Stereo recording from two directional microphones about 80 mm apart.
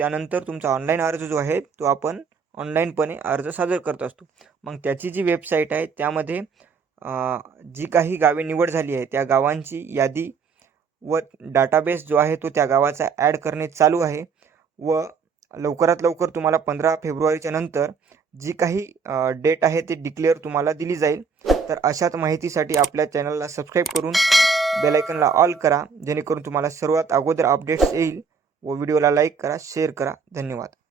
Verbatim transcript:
त्यानंतर तुमचा ऑनलाईन अर्ज जो आहे तो आपण ऑनलाईनपणे अर्ज सादर करत असतो. मग त्याची जी वेबसाईट आहे त्यामध्ये जी काही गावे निवड झाली आहे त्या गावांची यादी व डाटाबेस जो आहे तो त्या गावाचा ॲड करणे चालू आहे. व लवकरात लवकर तुम्हाला पंधरा फेब्रुवारीच्या नंतर जी काही डेट आहे ते डिक्लेअर तुम्हाला दिली जाईल. तर अशाच माहितीसाठी आपल्या चॅनलला सबस्क्राईब करून बेल आयकनला ऑल करा, जेणेकरून तुम्हाला सर्वात अगोदर अपडेट्स येईल. व व्हिडिओला लाईक करा, शेअर करा. धन्यवाद.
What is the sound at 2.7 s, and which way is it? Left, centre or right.
Speech, right.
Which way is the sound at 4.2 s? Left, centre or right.
Centre.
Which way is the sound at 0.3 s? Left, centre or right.
Right.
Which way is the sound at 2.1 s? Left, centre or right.
Centre.